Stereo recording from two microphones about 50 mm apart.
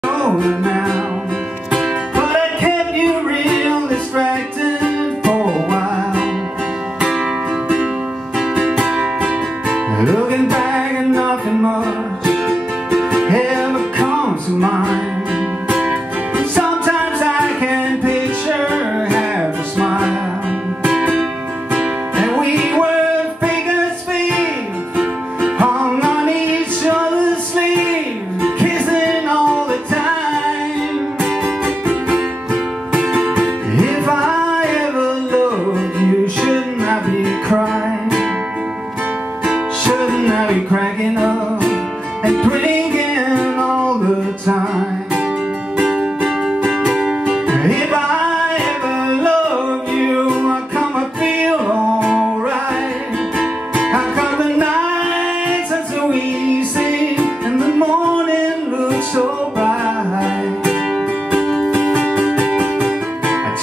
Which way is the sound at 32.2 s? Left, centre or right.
Right.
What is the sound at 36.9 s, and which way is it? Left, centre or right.
Music, right.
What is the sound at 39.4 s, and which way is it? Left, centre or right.
Music, right.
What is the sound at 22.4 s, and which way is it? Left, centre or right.
Music, right.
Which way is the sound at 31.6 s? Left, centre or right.
Right.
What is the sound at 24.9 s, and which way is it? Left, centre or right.
Music, right.